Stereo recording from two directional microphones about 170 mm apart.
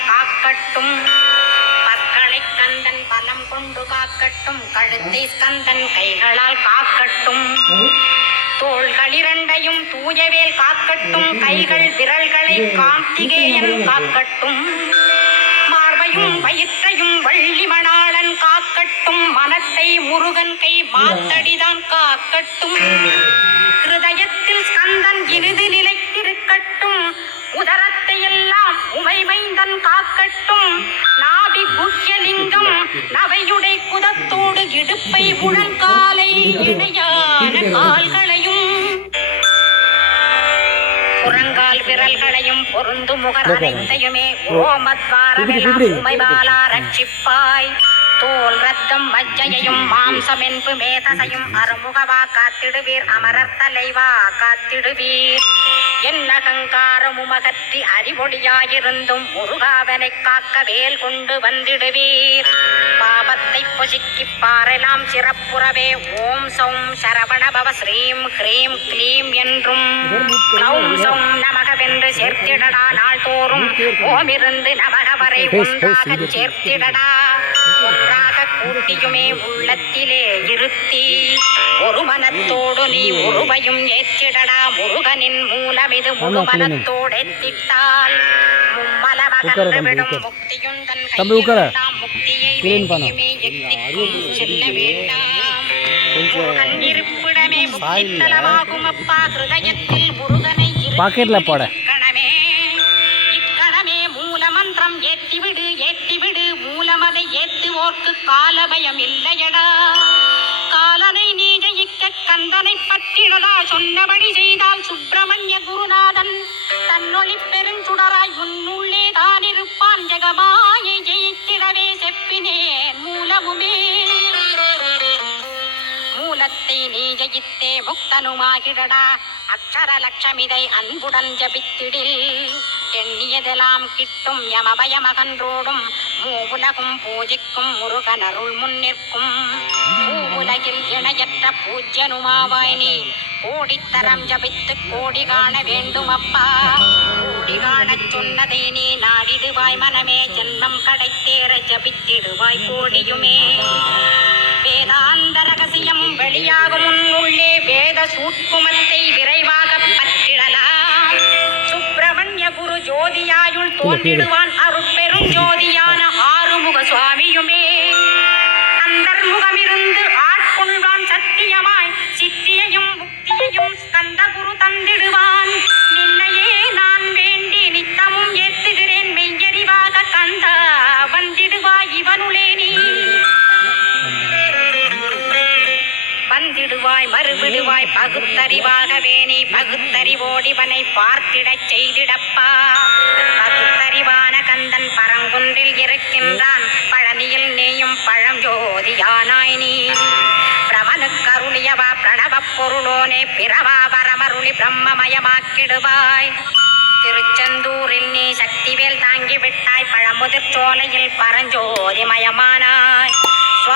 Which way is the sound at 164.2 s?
40° left (ahead or behind).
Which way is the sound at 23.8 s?
45° left (ahead or behind).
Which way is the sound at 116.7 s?
30° left (ahead or behind).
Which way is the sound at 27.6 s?
55° left (ahead or behind).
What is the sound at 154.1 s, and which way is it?
Music, 40° left (ahead or behind).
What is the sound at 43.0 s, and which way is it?
Speech, 45° left (ahead or behind).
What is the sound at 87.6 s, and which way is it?
Music, 45° left (ahead or behind).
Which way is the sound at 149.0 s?
40° left (ahead or behind).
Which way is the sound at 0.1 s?
45° left (ahead or behind).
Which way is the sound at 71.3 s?
50° left (ahead or behind).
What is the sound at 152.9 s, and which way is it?
Music, 35° right (ahead or behind).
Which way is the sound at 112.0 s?
35° left (ahead or behind).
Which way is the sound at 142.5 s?
35° left (ahead or behind).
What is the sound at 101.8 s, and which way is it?
Music, 40° left (ahead or behind).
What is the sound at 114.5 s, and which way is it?
Speech, 40° left (ahead or behind).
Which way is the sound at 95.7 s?
40° left (ahead or behind).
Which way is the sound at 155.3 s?
35° left (ahead or behind).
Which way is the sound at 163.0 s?
40° left (ahead or behind).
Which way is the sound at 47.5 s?
60° left (ahead or behind).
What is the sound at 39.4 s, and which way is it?
Music, 30° left (ahead or behind).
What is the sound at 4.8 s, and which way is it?
A woman's voice, 25° left (ahead or behind).